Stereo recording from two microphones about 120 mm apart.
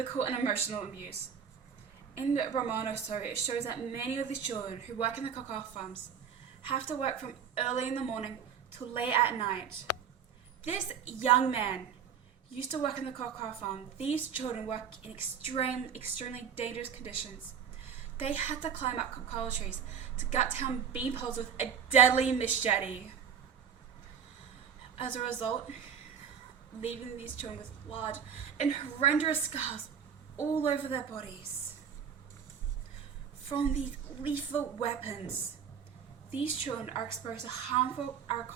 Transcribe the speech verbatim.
physical and emotional abuse. In the Romano story, it shows that many of these children who work in the cacao farms have to work from early in the morning to late at night. This young man used to work in the cacao farm. These children work in extreme, extremely dangerous conditions. They had to climb up cacao trees to gut down bean poles with a deadly machete. As a result, leaving these children with large and horrendous scars all over their bodies. From these lethal weapons, these children are exposed to harmful agricultural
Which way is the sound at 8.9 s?
45° left (ahead or behind).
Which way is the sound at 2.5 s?
65° left (ahead or behind).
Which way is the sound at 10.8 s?
50° left (ahead or behind).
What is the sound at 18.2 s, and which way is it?
Speech, 50° left (ahead or behind).